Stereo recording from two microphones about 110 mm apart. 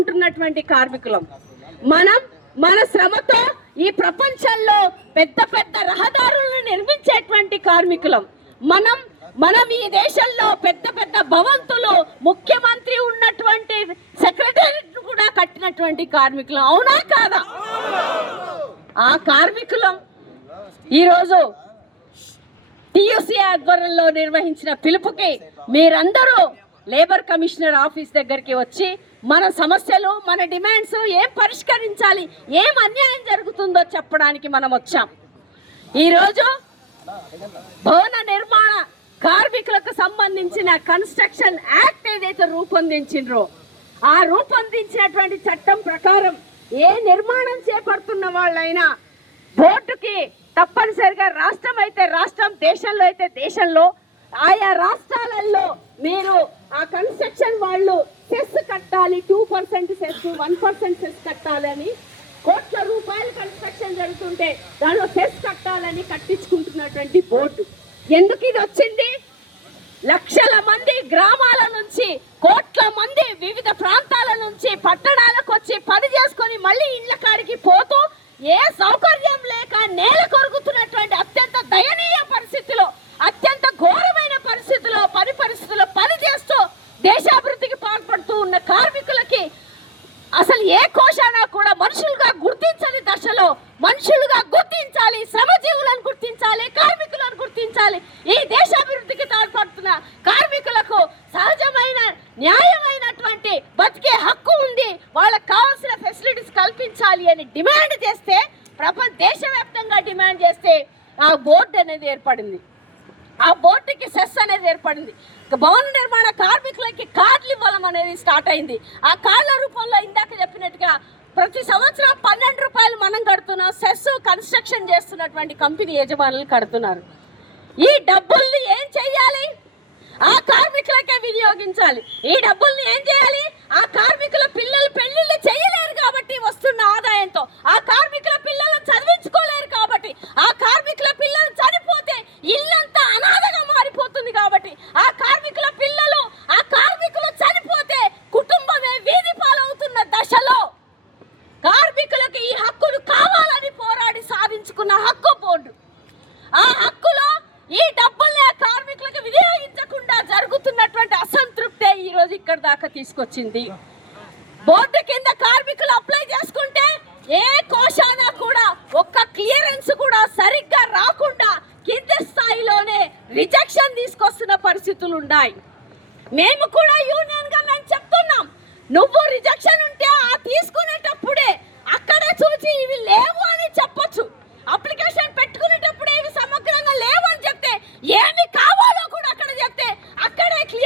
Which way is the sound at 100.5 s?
65° right (ahead or behind).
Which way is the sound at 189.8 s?
60° right (ahead or behind).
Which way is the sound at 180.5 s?
75° right (ahead or behind).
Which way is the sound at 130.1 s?
55° right (ahead or behind).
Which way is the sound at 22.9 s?
50° right (ahead or behind).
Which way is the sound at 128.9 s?
50° right (ahead or behind).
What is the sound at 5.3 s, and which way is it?
A woman's voice, 85° right.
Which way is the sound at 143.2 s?
50° right (ahead or behind).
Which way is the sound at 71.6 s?
85° right.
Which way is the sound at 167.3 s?
55° right (ahead or behind).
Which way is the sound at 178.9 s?
65° right (ahead or behind).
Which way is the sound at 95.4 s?
55° right (ahead or behind).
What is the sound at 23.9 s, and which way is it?
A woman's voice, 55° right (ahead or behind).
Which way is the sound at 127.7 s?
55° right (ahead or behind).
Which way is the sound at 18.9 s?
50° right (ahead or behind).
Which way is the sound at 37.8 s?
45° right (ahead or behind).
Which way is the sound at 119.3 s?
50° right (ahead or behind).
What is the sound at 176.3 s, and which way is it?
A woman's voice, 90° right.